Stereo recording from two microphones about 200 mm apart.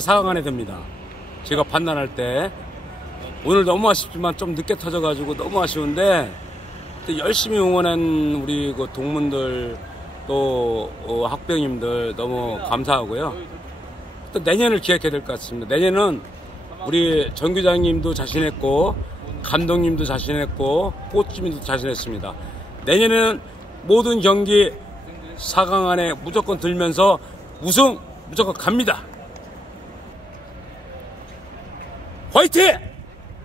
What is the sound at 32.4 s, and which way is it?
A man's voice, 25° left (ahead or behind).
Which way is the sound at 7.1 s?
25° left (ahead or behind).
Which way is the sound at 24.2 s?
25° left (ahead or behind).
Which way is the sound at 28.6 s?
25° left (ahead or behind).